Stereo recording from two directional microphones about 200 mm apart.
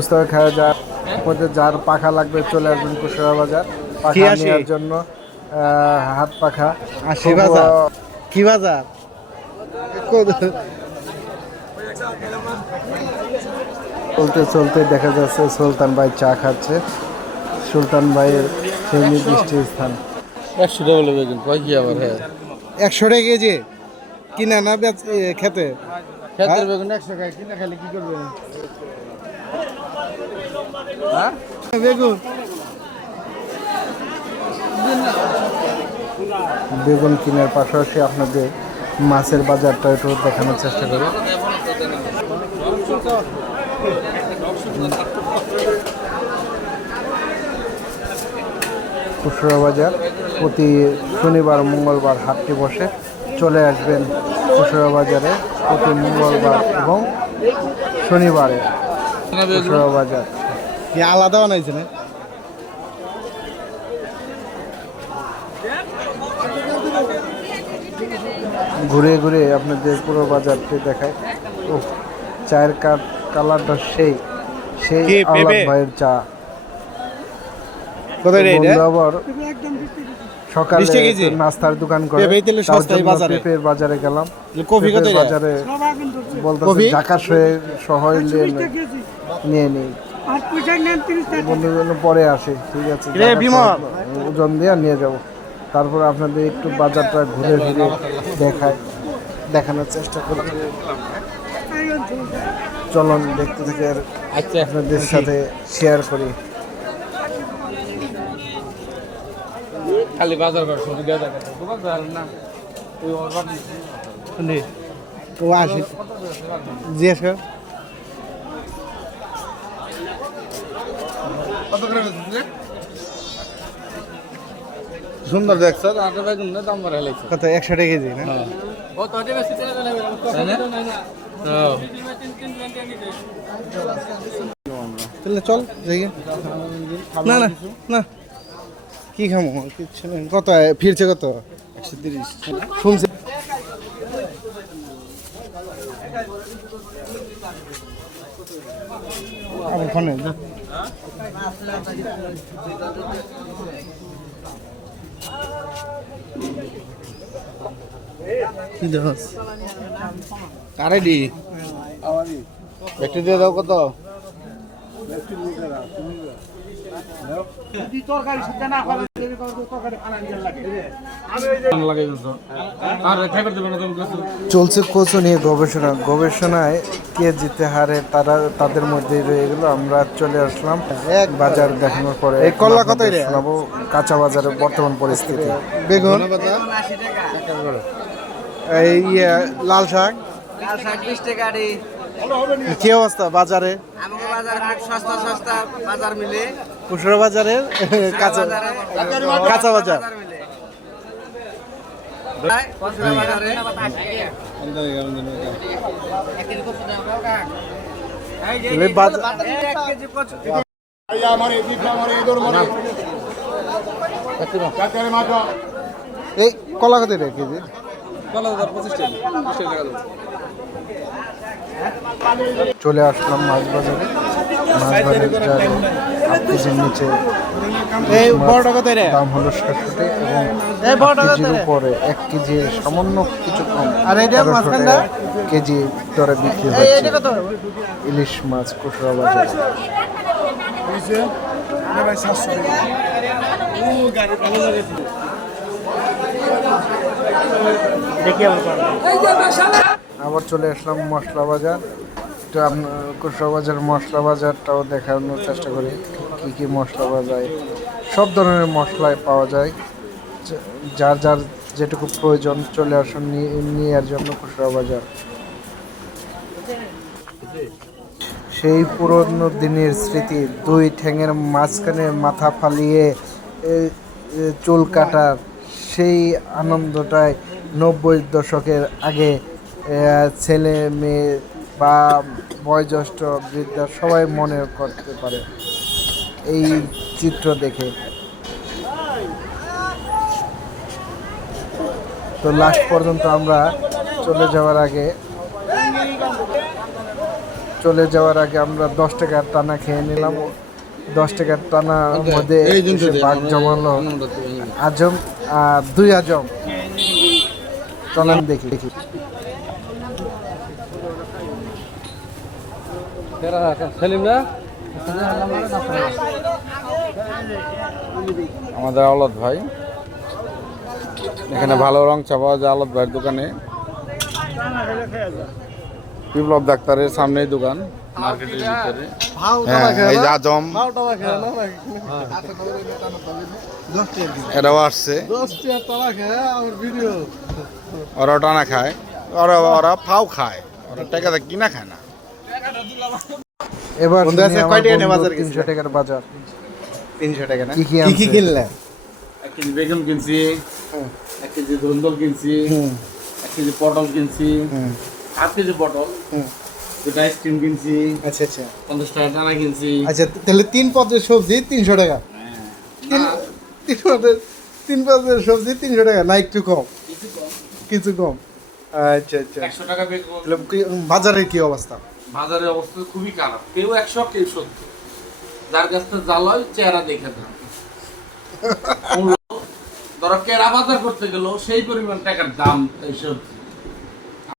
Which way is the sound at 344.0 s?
10° left (ahead or behind).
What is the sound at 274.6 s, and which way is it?
Speech, 10° left (ahead or behind).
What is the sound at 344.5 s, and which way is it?
Speech, 5° right (ahead or behind).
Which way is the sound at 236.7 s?
5° right (ahead or behind).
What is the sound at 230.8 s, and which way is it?
A man's voice, 10° right (ahead or behind).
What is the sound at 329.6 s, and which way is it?
Speech, 5° left (ahead or behind).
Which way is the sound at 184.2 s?
30° left (ahead or behind).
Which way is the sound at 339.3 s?
10° right (ahead or behind).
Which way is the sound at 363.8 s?
5° right (ahead or behind).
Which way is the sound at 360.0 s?
15° right (ahead or behind).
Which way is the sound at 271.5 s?
10° left (ahead or behind).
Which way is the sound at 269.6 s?
15° left (ahead or behind).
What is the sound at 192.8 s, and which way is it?
Speech, 20° right (ahead or behind).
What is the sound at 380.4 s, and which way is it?
A man's voice, 20° right (ahead or behind).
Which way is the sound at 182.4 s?
15° right (ahead or behind).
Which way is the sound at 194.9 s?
Centre (ahead or behind).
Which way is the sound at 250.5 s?
5° left (ahead or behind).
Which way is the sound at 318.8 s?
10° right (ahead or behind).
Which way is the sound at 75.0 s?
40° right (ahead or behind).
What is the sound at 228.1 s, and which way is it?
A man's voice, 5° right (ahead or behind).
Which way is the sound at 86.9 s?
5° left (ahead or behind).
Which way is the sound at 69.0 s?
10° left (ahead or behind).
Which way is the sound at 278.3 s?
10° left (ahead or behind).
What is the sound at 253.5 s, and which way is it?
Speech, centre (ahead or behind).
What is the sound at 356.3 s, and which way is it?
Speech, 45° right (ahead or behind).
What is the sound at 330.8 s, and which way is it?
Speech, 45° right (ahead or behind).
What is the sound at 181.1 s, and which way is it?
Speech, 20° right (ahead or behind).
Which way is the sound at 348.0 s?
15° right (ahead or behind).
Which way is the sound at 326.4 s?
10° right (ahead or behind).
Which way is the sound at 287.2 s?
10° left (ahead or behind).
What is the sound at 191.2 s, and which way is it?
Speech, centre (ahead or behind).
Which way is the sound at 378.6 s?
15° right (ahead or behind).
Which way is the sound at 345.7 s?
10° left (ahead or behind).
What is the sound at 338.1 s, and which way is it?
Speech, 5° right (ahead or behind).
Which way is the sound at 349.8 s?
15° right (ahead or behind).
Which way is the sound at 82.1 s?
20° right (ahead or behind).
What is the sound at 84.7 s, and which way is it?
Speech, 30° right (ahead or behind).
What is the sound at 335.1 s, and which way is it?
Speech, 10° right (ahead or behind).